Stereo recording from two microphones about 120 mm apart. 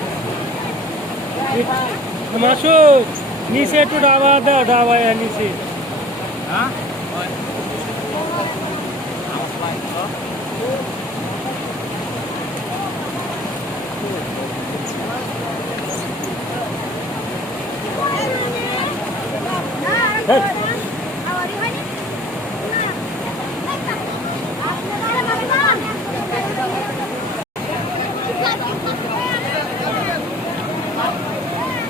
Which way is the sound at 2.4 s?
90° right.